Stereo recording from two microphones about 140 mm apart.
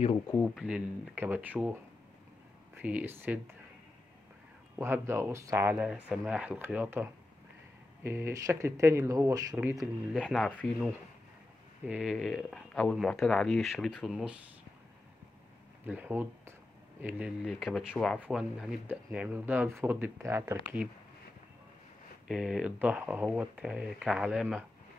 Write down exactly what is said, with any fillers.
في ركوب للكباتشوه في الصدر، وهبدأ أقص على سماح الخياطة. الشكل التاني اللي هو الشريط اللي احنا عارفينه او المعتاد عليه، شريط في النص للحوض للكباتشوه عفوا، هنبدأ نعمله. ده الفرد بتاع تركيب الظهر اهوت كعلامة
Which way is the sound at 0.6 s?
5° right (ahead or behind).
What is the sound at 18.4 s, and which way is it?
Speech, 5° right (ahead or behind).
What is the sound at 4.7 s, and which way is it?
Speech, 15° right (ahead or behind).